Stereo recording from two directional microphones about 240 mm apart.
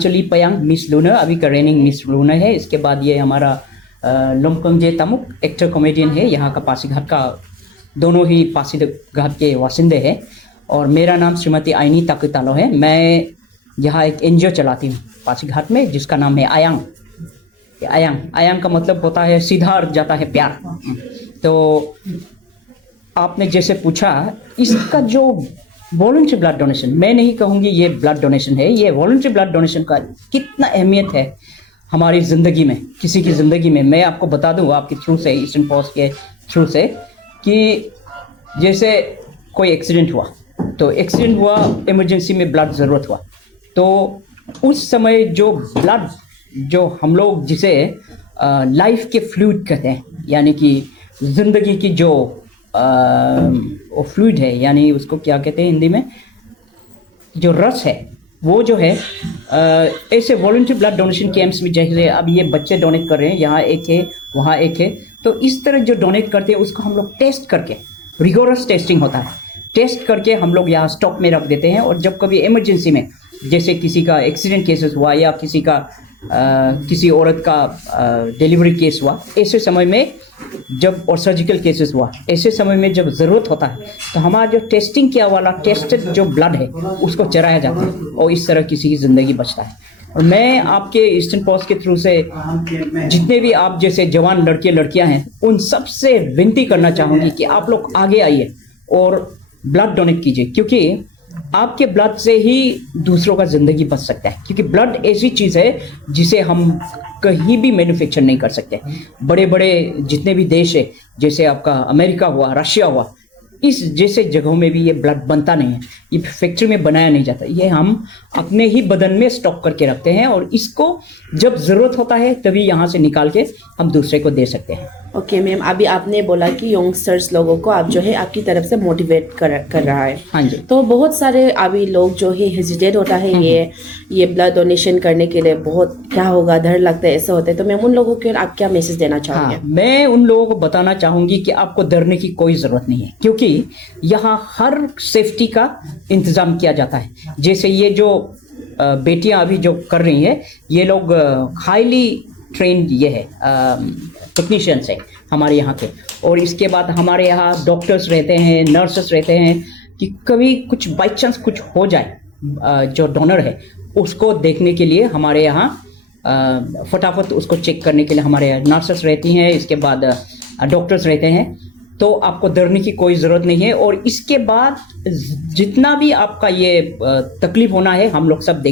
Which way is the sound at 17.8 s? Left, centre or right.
Left.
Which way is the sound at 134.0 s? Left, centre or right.
Centre.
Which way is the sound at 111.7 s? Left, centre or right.
Left.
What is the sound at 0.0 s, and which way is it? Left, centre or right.
Speech, left.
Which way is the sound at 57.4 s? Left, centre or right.
Left.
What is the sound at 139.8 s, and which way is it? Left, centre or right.
Speech, left.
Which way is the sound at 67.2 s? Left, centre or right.
Left.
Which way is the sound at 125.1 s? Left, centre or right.
Centre.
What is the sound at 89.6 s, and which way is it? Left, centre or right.
Speech, left.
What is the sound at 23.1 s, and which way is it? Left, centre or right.
Speech, left.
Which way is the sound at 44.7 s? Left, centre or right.
Left.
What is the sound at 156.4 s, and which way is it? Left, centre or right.
Speech, left.